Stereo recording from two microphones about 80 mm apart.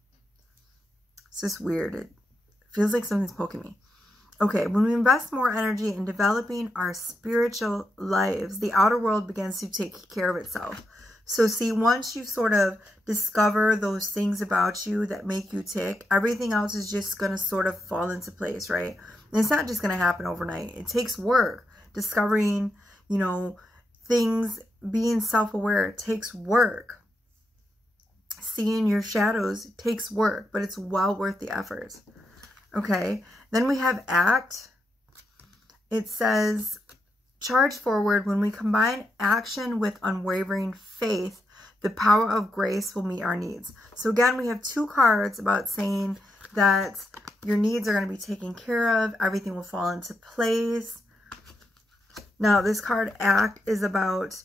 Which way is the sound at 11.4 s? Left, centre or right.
Centre.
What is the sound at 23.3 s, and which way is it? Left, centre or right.
Speech, left.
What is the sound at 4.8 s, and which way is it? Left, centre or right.
A woman's voice, centre.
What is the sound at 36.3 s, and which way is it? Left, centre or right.
A woman's voice, centre.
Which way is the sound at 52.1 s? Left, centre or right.
Centre.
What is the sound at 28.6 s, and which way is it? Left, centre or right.
Speech, centre.